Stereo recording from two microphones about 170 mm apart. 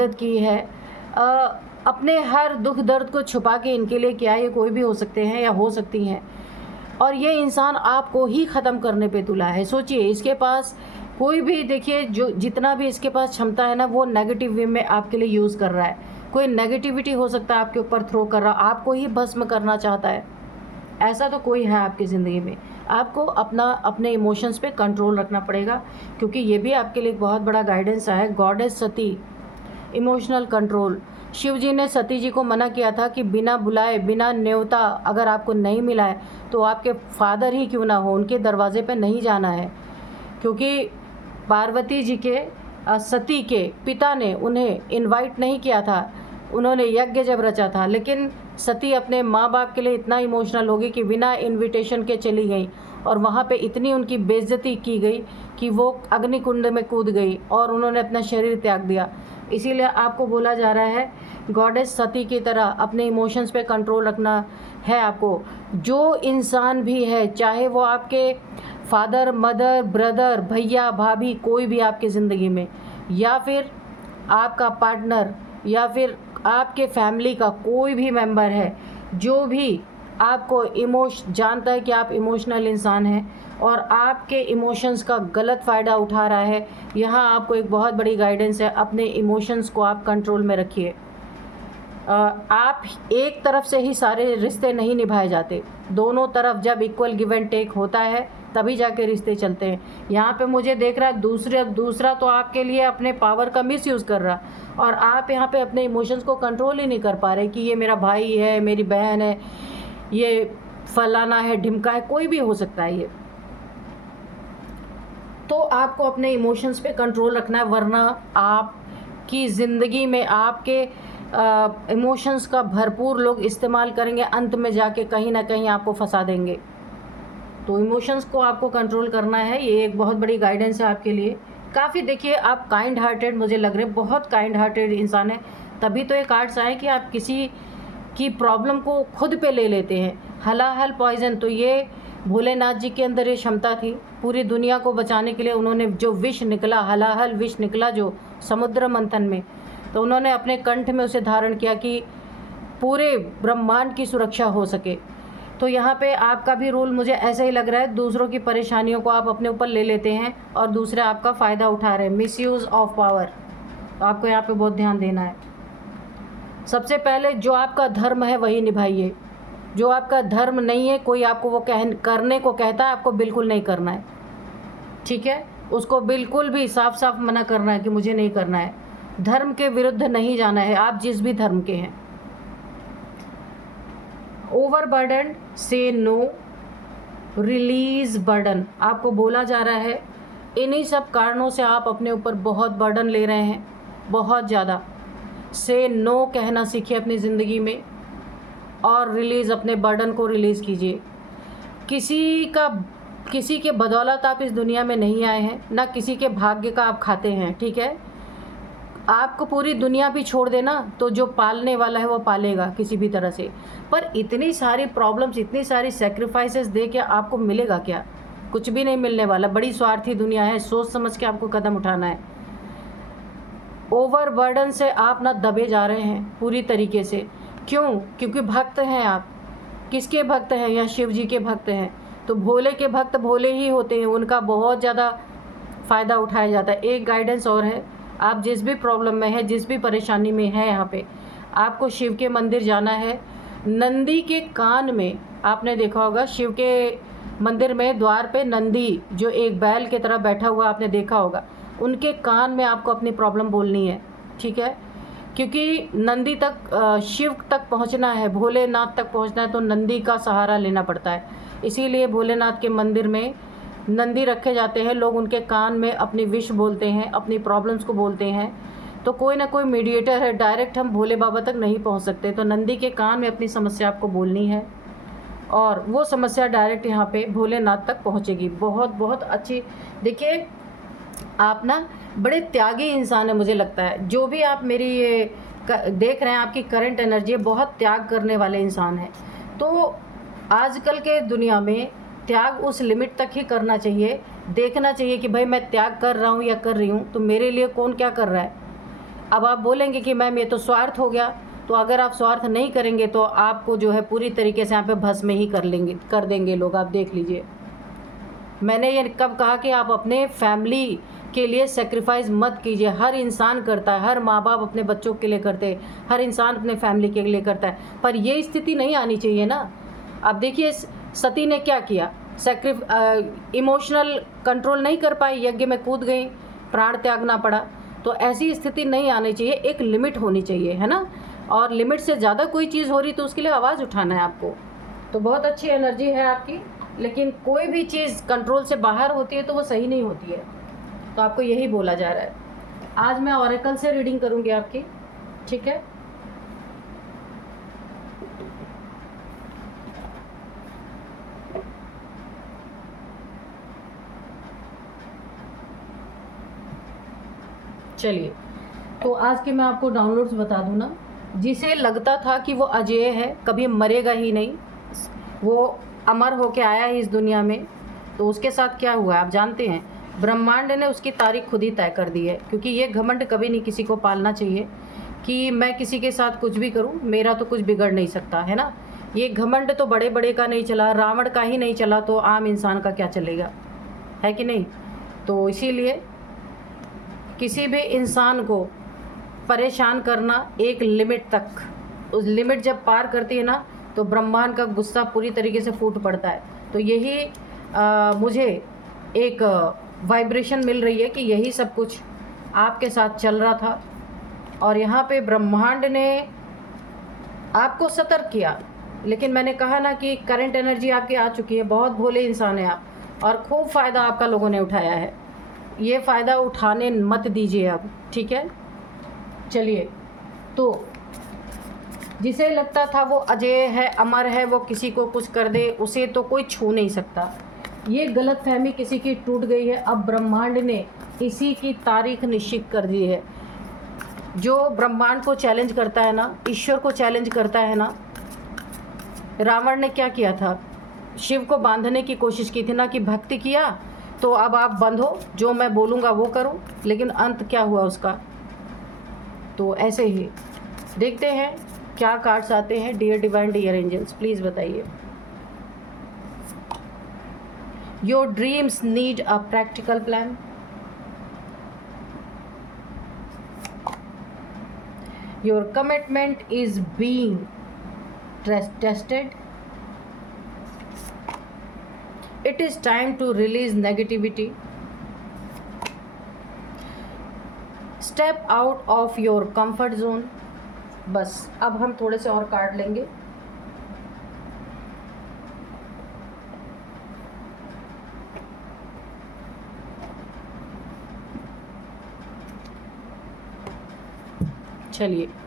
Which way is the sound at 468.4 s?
65° right (ahead or behind).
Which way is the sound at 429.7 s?
20° right (ahead or behind).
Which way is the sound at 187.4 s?
45° right (ahead or behind).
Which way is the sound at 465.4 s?
50° right (ahead or behind).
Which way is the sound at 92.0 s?
40° right (ahead or behind).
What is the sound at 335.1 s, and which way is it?
A woman's voice, 50° right (ahead or behind).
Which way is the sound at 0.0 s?
40° right (ahead or behind).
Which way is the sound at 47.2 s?
35° right (ahead or behind).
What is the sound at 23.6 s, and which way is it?
A woman's voice, 30° right (ahead or behind).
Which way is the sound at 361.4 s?
65° right (ahead or behind).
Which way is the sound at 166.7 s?
45° right (ahead or behind).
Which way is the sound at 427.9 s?
65° right (ahead or behind).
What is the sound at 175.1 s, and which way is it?
A woman's voice, 45° right (ahead or behind).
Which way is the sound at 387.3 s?
55° right (ahead or behind).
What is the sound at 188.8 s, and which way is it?
A woman's voice, 40° right (ahead or behind).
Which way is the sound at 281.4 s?
40° right (ahead or behind).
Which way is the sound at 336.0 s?
60° right (ahead or behind).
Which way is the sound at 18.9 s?
30° right (ahead or behind).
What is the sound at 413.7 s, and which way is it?
A woman's voice, 45° right (ahead or behind).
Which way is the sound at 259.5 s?
30° right (ahead or behind).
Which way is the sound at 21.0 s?
45° right (ahead or behind).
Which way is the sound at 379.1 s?
40° right (ahead or behind).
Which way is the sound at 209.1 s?
30° right (ahead or behind).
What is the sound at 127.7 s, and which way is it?
A woman's voice, 45° right (ahead or behind).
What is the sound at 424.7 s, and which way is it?
A man's voice, 50° right (ahead or behind).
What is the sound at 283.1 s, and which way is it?
A woman's voice, 40° right (ahead or behind).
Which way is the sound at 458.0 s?
55° right (ahead or behind).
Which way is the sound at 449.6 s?
55° right (ahead or behind).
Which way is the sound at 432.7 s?
30° right (ahead or behind).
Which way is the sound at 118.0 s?
35° right (ahead or behind).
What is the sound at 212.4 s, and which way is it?
A woman's voice, 30° right (ahead or behind).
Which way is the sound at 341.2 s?
50° right (ahead or behind).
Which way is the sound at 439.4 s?
45° right (ahead or behind).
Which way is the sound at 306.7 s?
35° right (ahead or behind).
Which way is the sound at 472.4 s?
50° right (ahead or behind).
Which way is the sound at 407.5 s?
50° right (ahead or behind).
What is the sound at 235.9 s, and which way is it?
A woman's voice, 30° right (ahead or behind).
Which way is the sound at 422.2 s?
65° right (ahead or behind).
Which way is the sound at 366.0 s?
50° right (ahead or behind).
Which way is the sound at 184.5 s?
50° right (ahead or behind).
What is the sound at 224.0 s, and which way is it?
A woman's voice, 35° right (ahead or behind).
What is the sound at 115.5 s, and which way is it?
A woman's voice, 40° right (ahead or behind).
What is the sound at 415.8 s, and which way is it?
A woman's voice, 50° right (ahead or behind).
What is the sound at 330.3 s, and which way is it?
A woman's voice, 30° right (ahead or behind).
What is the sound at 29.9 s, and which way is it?
A woman's voice, 40° right (ahead or behind).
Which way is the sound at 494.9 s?
40° right (ahead or behind).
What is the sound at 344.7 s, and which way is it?
A woman's voice, 50° right (ahead or behind).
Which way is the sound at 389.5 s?
45° right (ahead or behind).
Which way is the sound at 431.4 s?
70° right (ahead or behind).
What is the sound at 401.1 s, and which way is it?
A woman's voice, 50° right (ahead or behind).